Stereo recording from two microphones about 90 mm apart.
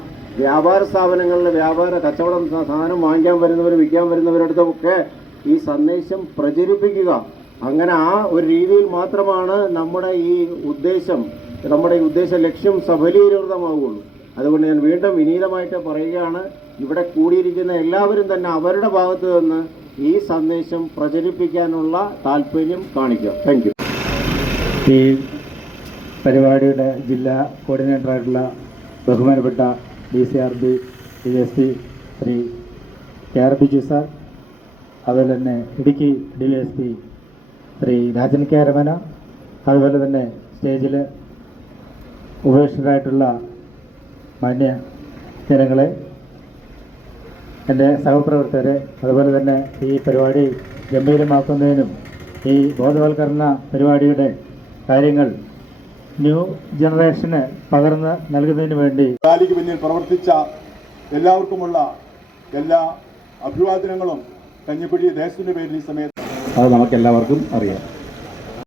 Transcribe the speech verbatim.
വ്യാപാര സ്ഥാപനങ്ങളിൽ വ്യാപാര കച്ചവടം സാധനം വാങ്ങിക്കാൻ വരുന്നവർ വിൽക്കാൻ വരുന്നവരടുത്തൊക്കെ ഈ സന്ദേശം പ്രചരിപ്പിക്കുക. അങ്ങനെ ആ ഒരു രീതിയിൽ മാത്രമാണ് നമ്മുടെ ഈ ഉദ്ദേശം നമ്മുടെ ഈ ഉദ്ദേശ ലക്ഷ്യം സഫലീകൃതമാവുകയുള്ളൂ. അതുകൊണ്ട് ഞാൻ വീണ്ടും വിനീതമായിട്ട് പറയുകയാണ്, ഇവിടെ കൂടിയിരിക്കുന്ന എല്ലാവരും തന്നെ അവരുടെ ഭാഗത്ത് നിന്ന് ഈ സന്ദേശം പ്രചരിപ്പിക്കാനുള്ള താല്പര്യം കാണിക്കുക. Thank you. ഈ പരിപാടിയുടെ ജില്ലാ കോർഡിനേറ്ററായിട്ടുള്ള ബഹുമാനപ്പെട്ട D C R B D S P Shri K R Biju sir, അതുപോലെ തന്നെ Idukki D Y S P Shri Rajan K രമന, അതുപോലെ തന്നെ സ്റ്റേജിൽ ഉപേക്ഷിതരായിട്ടുള്ള മാന്യ ജനങ്ങളെ, എൻ്റെ സഹപ്രവർത്തകരെ, അതുപോലെ തന്നെ ഈ പരിപാടി ഗംഭീരമാക്കുന്നതിനും ഈ ബോധവൽക്കരണ പരിപാടിയുടെ കാര്യങ്ങൾ ന്യൂ ജനറേഷന് പകർന്ന് നൽകുന്നതിന് വേണ്ടി റാലിക്ക് പിന്നിൽ പ്രവർത്തിച്ച എല്ലാവർക്കുമുള്ള എല്ലാ അഭിവാദനങ്ങളും കഞ്ഞിക്കുഴി ദേശത്തിൻ്റെ പേരിൽ ഈ സമയത്ത് അത് നമുക്കെല്ലാവർക്കും അറിയാം.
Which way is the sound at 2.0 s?
35° left (ahead or behind).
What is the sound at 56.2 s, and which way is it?
A man's voice, 55° left (ahead or behind).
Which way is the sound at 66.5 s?
40° left (ahead or behind).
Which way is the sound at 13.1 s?
45° left (ahead or behind).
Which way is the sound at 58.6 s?
65° left (ahead or behind).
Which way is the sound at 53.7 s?
55° left (ahead or behind).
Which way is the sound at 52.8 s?
20° left (ahead or behind).